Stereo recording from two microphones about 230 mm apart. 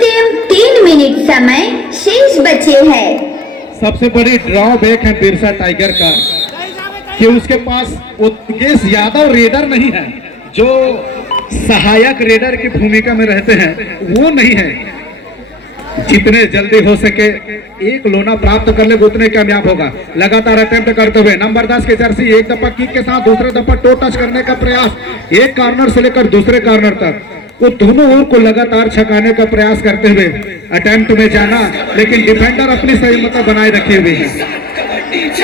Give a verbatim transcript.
तीन मिनट समय शेष बचे हैं। सबसे बड़ी ड्रॉबैक है बिरसा टाइगर का कि उसके पास उत्केश यादव रेडर नहीं है, जो सहायक रेडर की भूमिका में रहते हैं वो नहीं है। जितने जल्दी हो सके एक लोना प्राप्त कर ले उतने कामयाब होगा। लगातार अटेम्प्ट करते हुए नंबर दस के जर्सी एक दफा किक के साथ दूसरे दफा टो टच करने का प्रयास, एक कॉर्नर से लेकर दूसरे कॉर्नर तक वो दोनों को लगातार छकाने का प्रयास करते हुए अटेम्प्ट में जाना, लेकिन डिफेंडर अपनी सही मतलब बनाए रखे हुए हैं।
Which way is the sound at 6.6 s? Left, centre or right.
Centre.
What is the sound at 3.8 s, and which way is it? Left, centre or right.
A man's voice, centre.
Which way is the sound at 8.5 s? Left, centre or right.
Centre.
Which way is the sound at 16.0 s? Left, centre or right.
Left.